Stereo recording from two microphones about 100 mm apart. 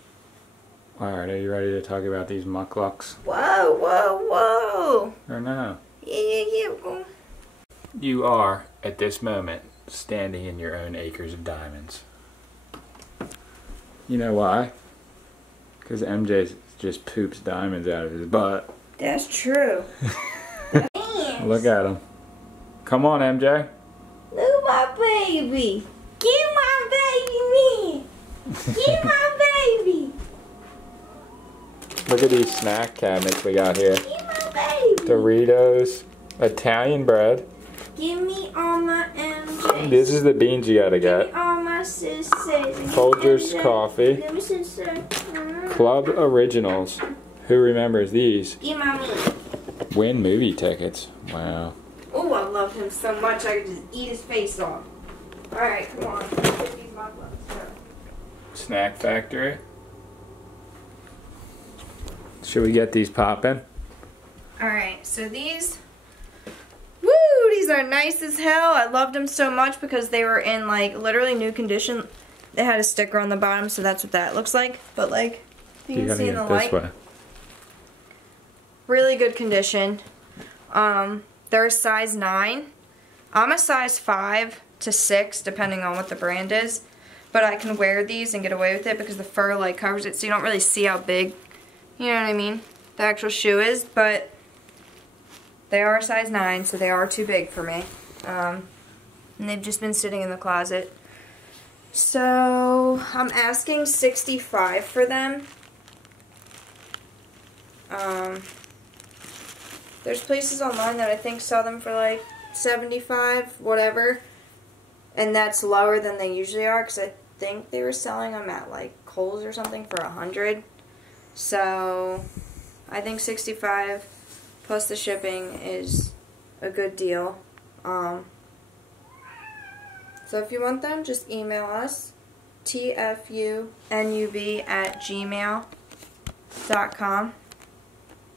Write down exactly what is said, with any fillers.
Alright, are you ready to talk about these mucklucks? Whoa, whoa, whoa! Or no? Yeah, yeah, yeah, we're going. You are, at this moment, standing in your own acres of diamonds. You know why? Because M J just poops diamonds out of his butt. That's true. Look at him. Come on, M J. Look at my baby. Get my baby, man. Get my baby. Look at these snack cabinets we got here. Get my baby. Doritos, Italian bread. Give me all my M Js. This is the beans you gotta get. Give me all my sisters. Folgers coffee. Give me sister. Mm-hmm. Club Originals. Who remembers these? Give my meat. Win movie tickets. Wow. Oh, I love him so much I could just eat his face off. Alright, come on. Let's these Snack Factory. Should we get these poppin'? Alright, so these, woo, these are nice as hell. I loved them so much because they were in like literally new condition. They had a sticker on the bottom, so that's what that looks like. But like, you can see in the light. Way. Really good condition. Um, they're a size nine. I'm a size five to six, depending on what the brand is. But I can wear these and get away with it because the fur like covers it, so you don't really see how big, you know what I mean, the actual shoe is. But they are a size nine, so they are too big for me. Um, and they've just been sitting in the closet. So I'm asking sixty-five for them. Um, there's places online that I think sell them for like seventy-five, whatever. And that's lower than they usually are because I think they were selling them at like Kohl's or something for a hundred. So I think sixty-five plus the shipping is a good deal. Um, so if you want them, just email us T F U N U B at gmail dot com.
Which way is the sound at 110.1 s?
5° left (ahead or behind).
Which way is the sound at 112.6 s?
40° left (ahead or behind).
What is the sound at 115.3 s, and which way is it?
Speech, 35° left (ahead or behind).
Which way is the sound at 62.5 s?
35° left (ahead or behind).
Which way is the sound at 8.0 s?
10° left (ahead or behind).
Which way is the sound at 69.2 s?
5° right (ahead or behind).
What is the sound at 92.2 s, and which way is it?
Speech, centre (ahead or behind).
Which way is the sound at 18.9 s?
15° right (ahead or behind).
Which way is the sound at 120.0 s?
20° left (ahead or behind).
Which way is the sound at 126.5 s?
25° left (ahead or behind).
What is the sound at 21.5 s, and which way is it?
Speech, 5° left (ahead or behind).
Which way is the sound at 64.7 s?
10° right (ahead or behind).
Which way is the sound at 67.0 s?
5° right (ahead or behind).